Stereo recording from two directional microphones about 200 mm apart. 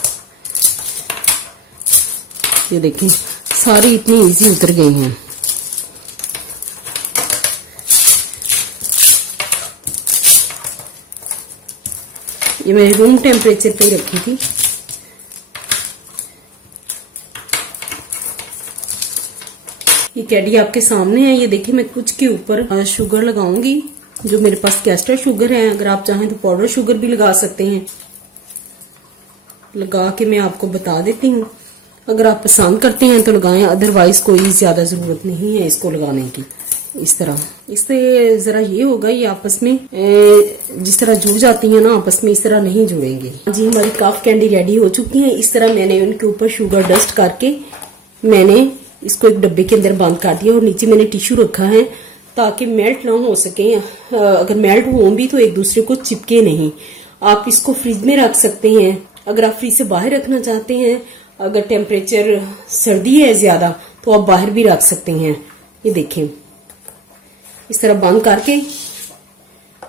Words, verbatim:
ये देखिए सारी इतनी इजी उतर गई हैं। ये मैं रूम टेम्परेचर पे रखी थी। ये कैडी आपके सामने है। ये देखिए मैं कुछ के ऊपर शुगर लगाऊंगी, जो मेरे पास कैस्टर शुगर है। अगर आप चाहें तो पाउडर शुगर भी लगा सकते हैं। लगा के मैं आपको बता देती हूँ, अगर आप पसंद करते हैं तो लगाएं, अदरवाइज कोई ज्यादा जरूरत नहीं है इसको लगाने की। इस तरह इससे जरा ये होगा, ये आपस में जिस तरह जुड़ जाती है ना, आपस में इस तरह नहीं जुड़ेंगे। जी हमारी काफ कैंडी रेडी हो चुकी है। इस तरह मैंने उनके ऊपर शुगर डस्ट करके मैंने इसको एक डब्बे के अंदर बंद कर दिया और नीचे मैंने टिश्यू रखा है ताकि मेल्ट ना हो सके। अगर मेल्ट हो भी तो एक दूसरे को चिपके नहीं। आप इसको फ्रिज में रख सकते हैं। अगर आप फ्रिज से बाहर रखना चाहते हैं, अगर टेम्परेचर सर्दी है ज्यादा तो आप बाहर भी रख सकते हैं। ये देखें इस तरह बंद करके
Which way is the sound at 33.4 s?
50° right (ahead or behind).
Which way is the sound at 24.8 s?
50° right (ahead or behind).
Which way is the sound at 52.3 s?
30° right (ahead or behind).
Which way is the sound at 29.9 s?
50° right (ahead or behind).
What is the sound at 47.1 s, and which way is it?
A woman's voice, 40° right (ahead or behind).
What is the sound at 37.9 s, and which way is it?
Speech, 50° right (ahead or behind).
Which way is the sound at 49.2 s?
40° right (ahead or behind).